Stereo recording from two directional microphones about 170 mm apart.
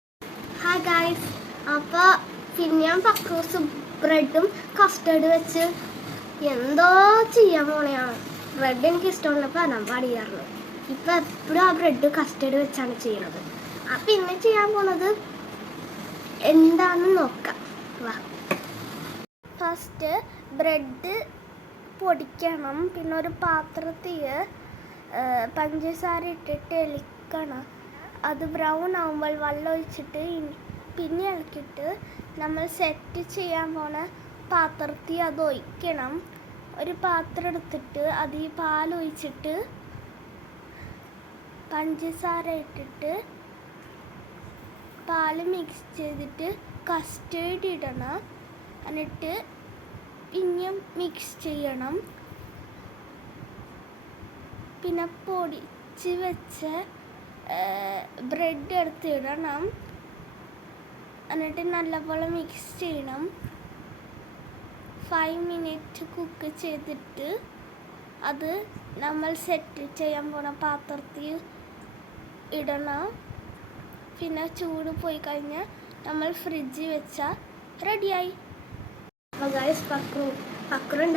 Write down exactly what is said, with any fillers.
Hi guys, അപ്പോൾ പിന്നെ ഞാൻ പക്കൂസും ബ്രെഡും കസ്റ്റർഡ് വെച്ച് എന്തോ ചെയ്യാൻ പോണെയാണ്. ബ്രെഡ് എനിക്ക് ഇഷ്ടമുള്ളപ്പോൾ ഞാൻ പാടിയാറുള്ളത്. ഇപ്പം എപ്പോഴും ആ ബ്രെഡ് കസ്റ്റർഡ് വെച്ചാണ് ചെയ്യുന്നത്. അപ്പം ഇന്ന് ചെയ്യാൻ പോണത് എന്താണെന്ന് നോക്കാം. വാ, ഫസ്റ്റ് ബ്രെഡ് പൊടിക്കണം. പിന്നെ ഒരു പാത്രത്തിൽ പഞ്ചസാര ഇട്ടിട്ട് ഇളക്കണം. അത് ബ്രൗൺ ആകുമ്പോൾ വെള്ളം ഒഴിച്ചിട്ട് പിന്നെ ഇളക്കിയിട്ട് നമ്മൾ സെറ്റ് ചെയ്യാൻ പോണ പാത്രത്തിൽ അത് ഒഴിക്കണം. ഒരു പാത്രം എടുത്തിട്ട് അതിൽ പാലൊഴിച്ചിട്ട് പഞ്ചസാര ഇട്ടിട്ട് പാല് മിക്സ് ചെയ്തിട്ട് കസ്റ്റേർഡ് ഇടണം. എന്നിട്ട് പിന്നെയും മിക്സ് ചെയ്യണം. പിന്നെ പൊടിച്ച് വെച്ച ബ്രെഡ് എടുത്തിടണം. എന്നിട്ട് നല്ലപോലെ മിക്സ് ചെയ്യണം. ഫൈവ് മിനിറ്റ് കുക്ക് ചെയ്തിട്ട് അത് നമ്മൾ സെറ്റ് ചെയ്യാൻ പോണ പാത്രത്തിൽ ഇടണം. പിന്നെ ചൂട് പോയി കഴിഞ്ഞാൽ നമ്മൾ ഫ്രിഡ്ജിൽ വെച്ചാൽ റെഡിയായി.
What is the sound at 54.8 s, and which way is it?
A child's voice, 25° right (ahead or behind).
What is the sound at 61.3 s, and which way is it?
A child's voice, 25° right (ahead or behind).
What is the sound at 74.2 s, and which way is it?
A child's voice, 25° right (ahead or behind).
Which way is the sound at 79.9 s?
10° left (ahead or behind).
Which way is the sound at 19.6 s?
20° right (ahead or behind).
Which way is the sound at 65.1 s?
25° right (ahead or behind).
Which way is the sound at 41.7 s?
25° right (ahead or behind).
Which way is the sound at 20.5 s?
20° right (ahead or behind).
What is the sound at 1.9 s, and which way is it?
A child's voice, 5° left (ahead or behind).